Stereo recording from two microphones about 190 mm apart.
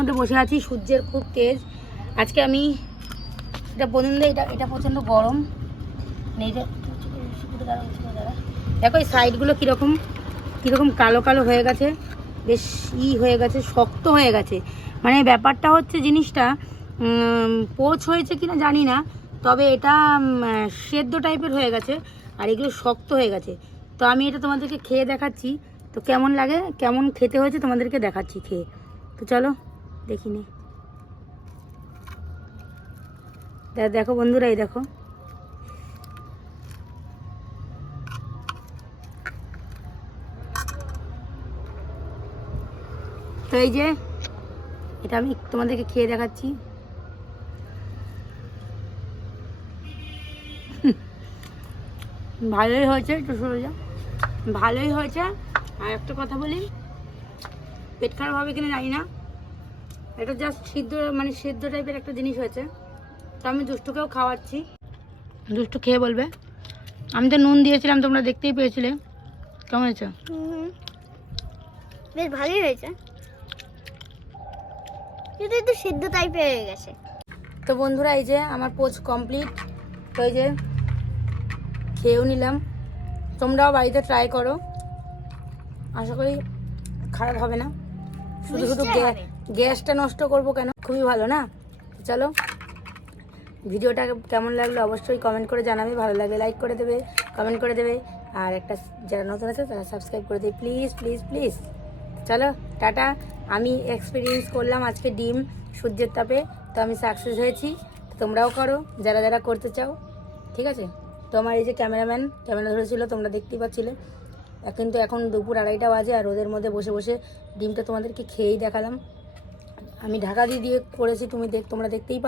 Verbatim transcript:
বসে আছি, সূর্যের খুব তেজ আজকে। আমি এটা প্রতিদিন এটা এটা প্রচণ্ড গরম এটা দেখো এই সাইডগুলো কীরকম কীরকম কালো কালো হয়ে গেছে, বেশ ই হয়ে গেছে, শক্ত হয়ে গেছে। মানে ব্যাপারটা হচ্ছে জিনিসটা পোচ হয়েছে কিনা জানি না, তবে এটা সেদ্ধ টাইপের হয়ে গেছে আর এগুলো শক্ত হয়ে গেছে। তো আমি এটা তোমাদেরকে খেয়ে দেখাচ্ছি, তো কেমন লাগে কেমন খেতে হয়েছে তোমাদেরকে দেখাচ্ছি খেয়ে। তো চলো দেখি নি। দেখো বন্ধুরা, এই দেখো তো এই যে এটা আমি তোমাদেরকে খেয়ে দেখাচ্ছি। ভালোই হয়েছে, একটু সরে যা, ভালোই হয়েছে। আর একটা কথা বলি, পেট খারাপ হবে কিনা জানি না, এটা জাস্ট সিদ্ধ মানে সিদ্ধ টাইপের একটা জিনিস হয়েছে। তো আমি দুষ্টুকেও খাওয়াচ্ছি, দুষ্টু খেয়ে বলবে। আমি তো নুন দিয়েছিলাম, তোমরা দেখতেই পেয়েছিলে। কেমন হয়েছে? বেশ ভালোই হয়েছে, কিন্তু একটু সিদ্ধ টাইপের হয়ে গেছে। তো বন্ধুরা, এই যে আমার পোচ কমপ্লিট। তো এই যে খেয়েও নিলাম, তোমরাও বাড়িতে ট্রাই করো, আশা করি খারাপ হবে না। শুধু শুধু গ্যাসটা নষ্ট করবো কেন, খুবই ভালো না। চলো, ভিডিওটা কেমন লাগলো অবশ্যই কমেন্ট করে জানাবে, ভালো লাগলে লাইক করে দেবে, কমেন্ট করে দেবে, আর একটা যারা নতুন আছে তারা সাবস্ক্রাইব করে দেবে প্লিজ প্লিজ প্লিজ। চলো টাটা। আমি এক্সপিরিয়েন্স করলাম আজকে ডিম সূর্যের তাপে, তো আমি সাকসেস হয়েছি। তোমরাও করো যারা যারা করতে চাও, ঠিক আছে? তো আমার এই যে ক্যামেরাম্যান ক্যামেরা ধরেছিল, তোমরা দেখতেই পাচ্ছিলে। কিন্তু এখন দুপুর আড়াইটা বাজে, আর রোদের মধ্যে বসে বসে ডিমটা তোমাদেরকে খেয়েই দেখালাম। আমি ঢাকা দিয়ে দিয়ে করেছি, তুমি দেখ তোমরা দেখতেই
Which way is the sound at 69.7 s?
5° left (ahead or behind).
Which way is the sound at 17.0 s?
5° right (ahead or behind).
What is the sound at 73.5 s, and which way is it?
Biting, 5° left (ahead or behind).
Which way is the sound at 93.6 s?
15° left (ahead or behind).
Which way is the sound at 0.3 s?
Centre (ahead or behind).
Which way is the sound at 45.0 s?
Centre (ahead or behind).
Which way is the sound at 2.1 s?
Centre (ahead or behind).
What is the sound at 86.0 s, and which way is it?
A woman's voice, 20° left (ahead or behind).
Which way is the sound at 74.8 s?
Centre (ahead or behind).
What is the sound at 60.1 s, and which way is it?
Speech, centre (ahead or behind).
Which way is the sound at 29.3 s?
5° left (ahead or behind).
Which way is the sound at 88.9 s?
20° left (ahead or behind).